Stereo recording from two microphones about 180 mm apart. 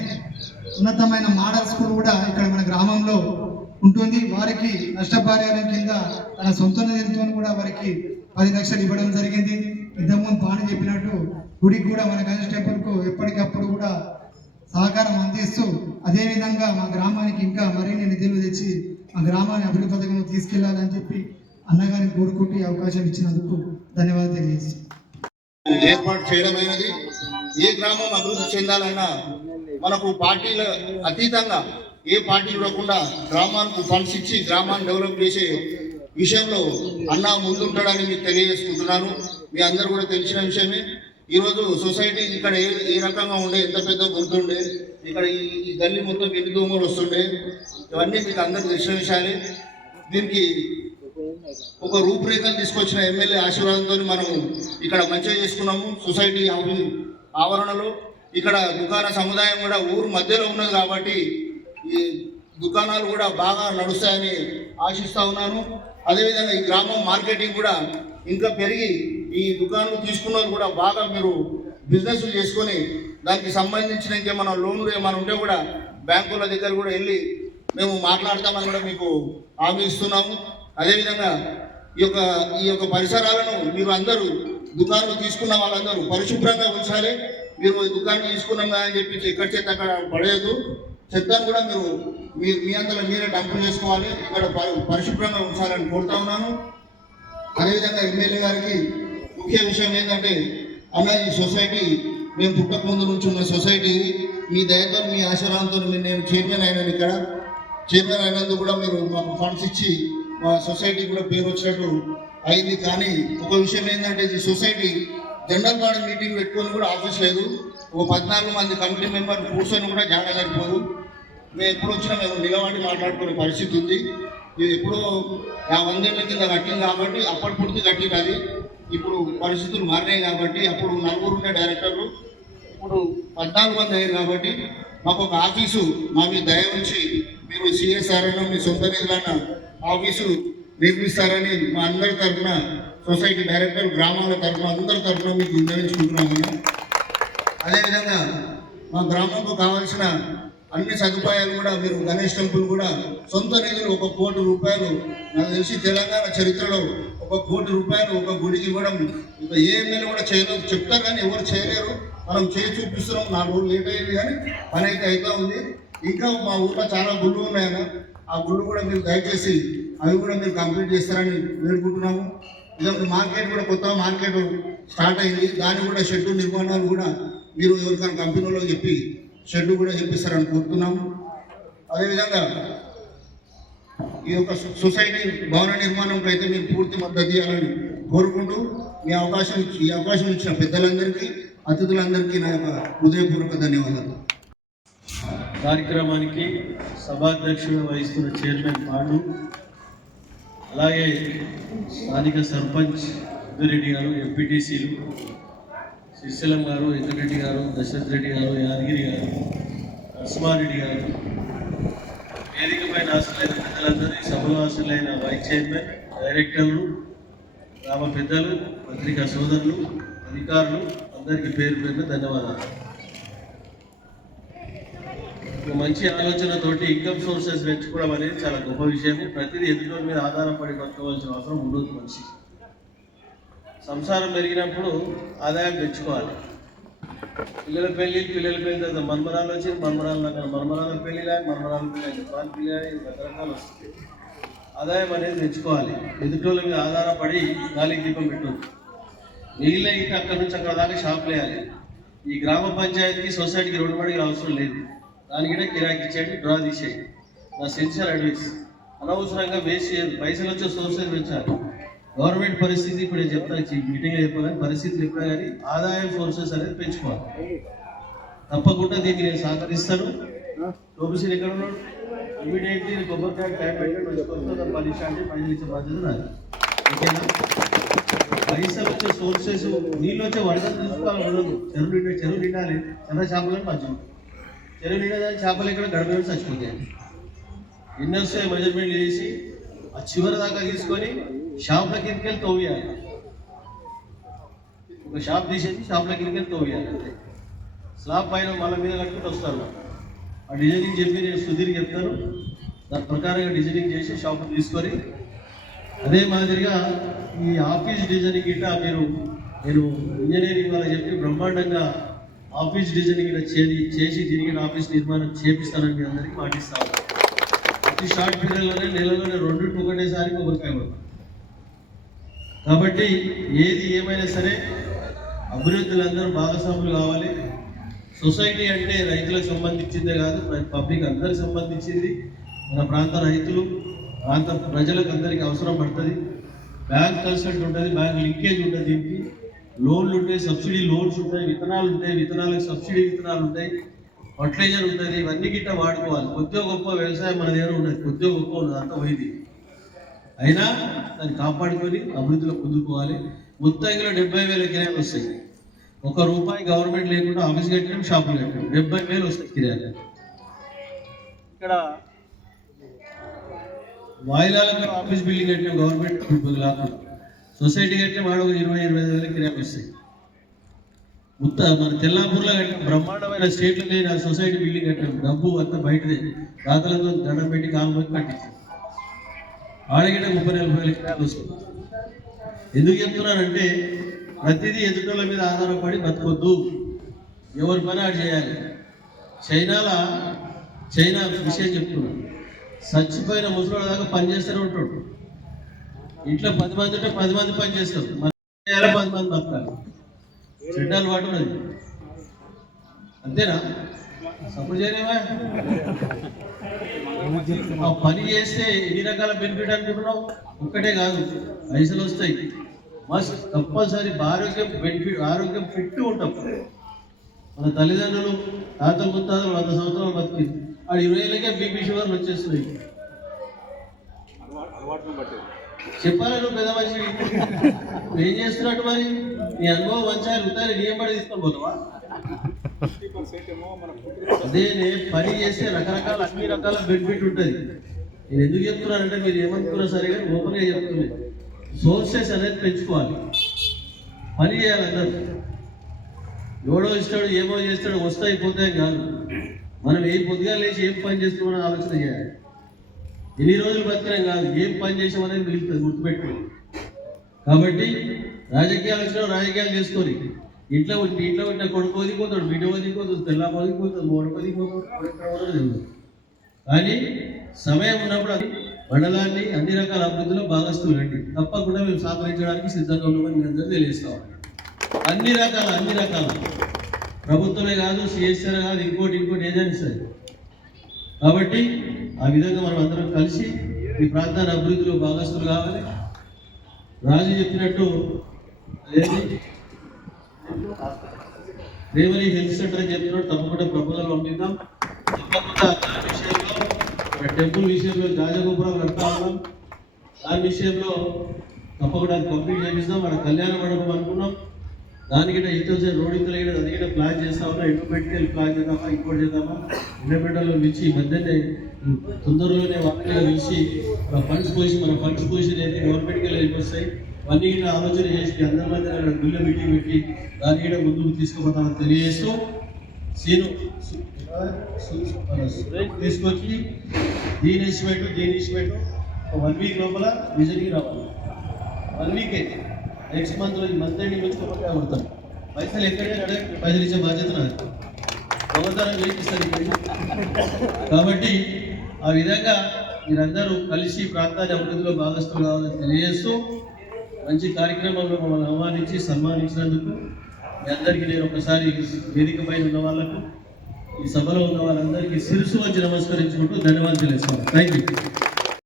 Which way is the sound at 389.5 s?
60° left (ahead or behind).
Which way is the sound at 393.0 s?
60° left (ahead or behind).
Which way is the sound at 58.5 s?
85° left.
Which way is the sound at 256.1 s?
60° left (ahead or behind).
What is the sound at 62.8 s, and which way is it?
A man's voice, 75° left (ahead or behind).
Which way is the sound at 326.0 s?
90° left.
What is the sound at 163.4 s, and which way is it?
A man's voice, 80° left.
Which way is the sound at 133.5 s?
90° left.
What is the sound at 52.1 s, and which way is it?
A man's voice, 85° left.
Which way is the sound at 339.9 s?
40° left (ahead or behind).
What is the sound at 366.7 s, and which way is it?
A man's voice, 55° left (ahead or behind).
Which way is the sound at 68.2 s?
Centre (ahead or behind).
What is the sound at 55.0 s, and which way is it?
A man's voice, 90° left.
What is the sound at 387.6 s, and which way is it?
A man's voice, 65° left (ahead or behind).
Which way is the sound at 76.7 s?
Centre (ahead or behind).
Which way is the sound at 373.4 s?
90° left.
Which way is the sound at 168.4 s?
70° left (ahead or behind).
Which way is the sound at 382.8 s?
65° left (ahead or behind).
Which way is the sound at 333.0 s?
65° left (ahead or behind).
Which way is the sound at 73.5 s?
5° left (ahead or behind).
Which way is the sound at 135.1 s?
90° left.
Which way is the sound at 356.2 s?
60° left (ahead or behind).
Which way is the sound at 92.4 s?
60° left (ahead or behind).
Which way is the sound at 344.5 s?
60° left (ahead or behind).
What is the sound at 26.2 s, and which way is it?
A man's voice, 80° left.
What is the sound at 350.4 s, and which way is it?
A man's voice, 60° left (ahead or behind).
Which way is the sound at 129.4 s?
85° left.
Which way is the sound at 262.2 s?
65° left (ahead or behind).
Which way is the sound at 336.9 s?
45° left (ahead or behind).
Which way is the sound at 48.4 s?
85° left.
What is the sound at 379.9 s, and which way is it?
A man's voice, 65° left (ahead or behind).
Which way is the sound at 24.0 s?
55° left (ahead or behind).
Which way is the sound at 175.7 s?
75° left (ahead or behind).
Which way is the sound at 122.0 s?
90° left.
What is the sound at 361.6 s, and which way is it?
Speech, centre (ahead or behind).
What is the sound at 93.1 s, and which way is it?
A man's voice, 55° left (ahead or behind).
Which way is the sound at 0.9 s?
50° left (ahead or behind).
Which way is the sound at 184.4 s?
75° left (ahead or behind).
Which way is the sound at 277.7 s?
45° right (ahead or behind).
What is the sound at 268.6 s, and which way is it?
A man's voice, 65° left (ahead or behind).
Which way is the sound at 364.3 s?
90° left.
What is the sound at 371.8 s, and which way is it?
A man's voice, 90° left.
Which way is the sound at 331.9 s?
85° left.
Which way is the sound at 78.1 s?
80° left.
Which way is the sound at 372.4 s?
75° left (ahead or behind).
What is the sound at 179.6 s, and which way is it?
A man's voice, 70° left (ahead or behind).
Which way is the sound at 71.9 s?
85° left.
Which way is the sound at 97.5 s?
55° left (ahead or behind).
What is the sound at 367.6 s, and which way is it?
A man's voice, 90° left.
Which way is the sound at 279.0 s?
20° right (ahead or behind).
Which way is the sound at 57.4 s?
Centre (ahead or behind).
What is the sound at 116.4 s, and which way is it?
A man's voice, 75° left (ahead or behind).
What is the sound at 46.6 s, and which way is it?
A man's voice, 80° left.